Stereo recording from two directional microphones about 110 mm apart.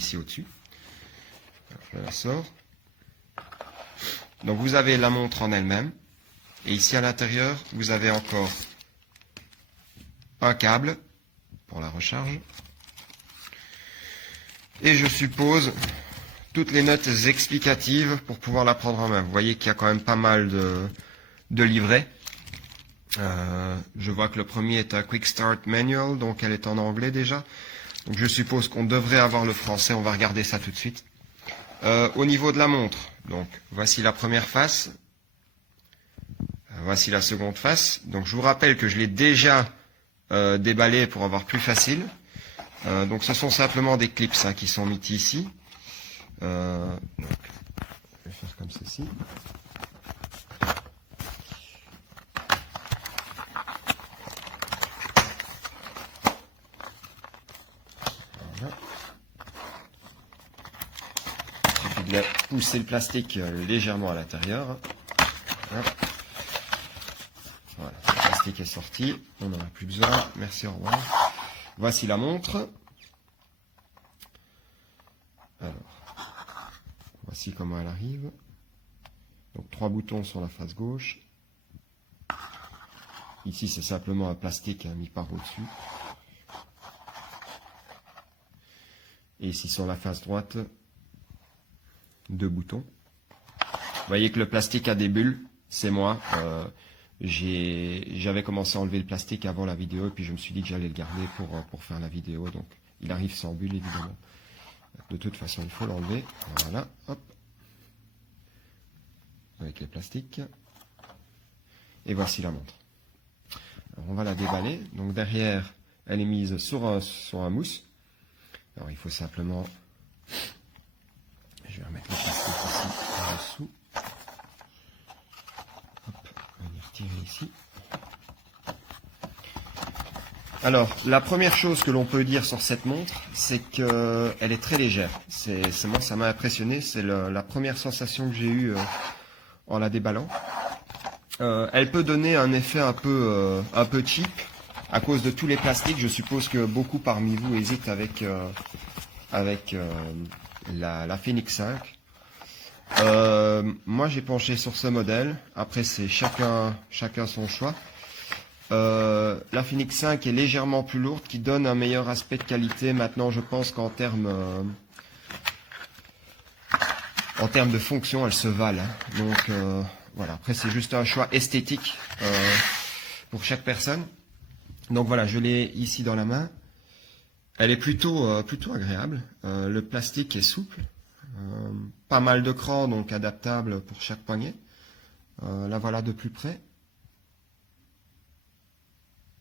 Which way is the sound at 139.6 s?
10° right (ahead or behind).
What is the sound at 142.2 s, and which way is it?
Speech, 15° right (ahead or behind).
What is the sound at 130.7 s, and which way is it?
Speech, 40° right (ahead or behind).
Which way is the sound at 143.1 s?
30° right (ahead or behind).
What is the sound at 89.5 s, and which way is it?
Speech, 25° right (ahead or behind).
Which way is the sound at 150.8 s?
15° right (ahead or behind).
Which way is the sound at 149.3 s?
25° right (ahead or behind).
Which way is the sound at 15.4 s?
35° right (ahead or behind).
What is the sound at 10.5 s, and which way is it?
Speech, 40° right (ahead or behind).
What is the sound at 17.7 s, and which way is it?
Speech, 40° right (ahead or behind).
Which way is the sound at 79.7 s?
30° right (ahead or behind).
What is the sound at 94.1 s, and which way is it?
Speech, 20° right (ahead or behind).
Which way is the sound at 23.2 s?
30° right (ahead or behind).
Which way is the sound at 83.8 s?
30° right (ahead or behind).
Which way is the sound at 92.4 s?
30° right (ahead or behind).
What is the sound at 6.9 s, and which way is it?
Speech, 45° right (ahead or behind).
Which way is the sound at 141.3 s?
15° right (ahead or behind).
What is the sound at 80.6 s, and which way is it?
Speech, 40° right (ahead or behind).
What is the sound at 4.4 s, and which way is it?
Speech, 35° right (ahead or behind).